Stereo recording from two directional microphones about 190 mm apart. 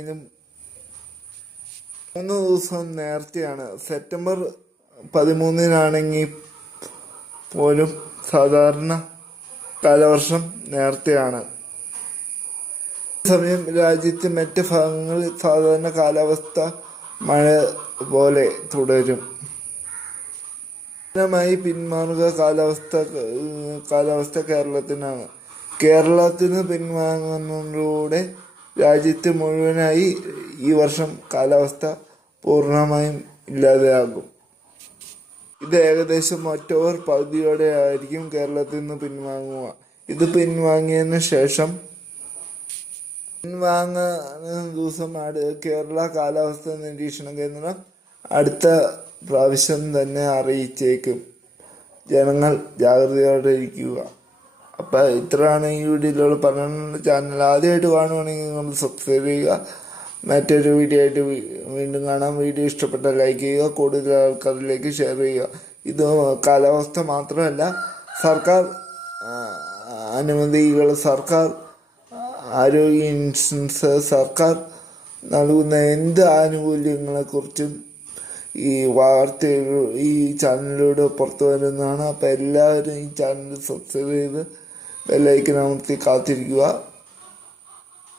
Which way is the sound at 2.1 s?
15° right (ahead or behind).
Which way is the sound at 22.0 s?
15° right (ahead or behind).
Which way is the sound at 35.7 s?
10° right (ahead or behind).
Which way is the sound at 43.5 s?
15° right (ahead or behind).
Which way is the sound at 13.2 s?
15° right (ahead or behind).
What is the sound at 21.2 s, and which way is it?
Speech, 15° right (ahead or behind).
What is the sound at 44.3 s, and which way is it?
Speech, 20° right (ahead or behind).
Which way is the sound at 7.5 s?
15° right (ahead or behind).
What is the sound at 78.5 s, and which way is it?
Mantra, 15° right (ahead or behind).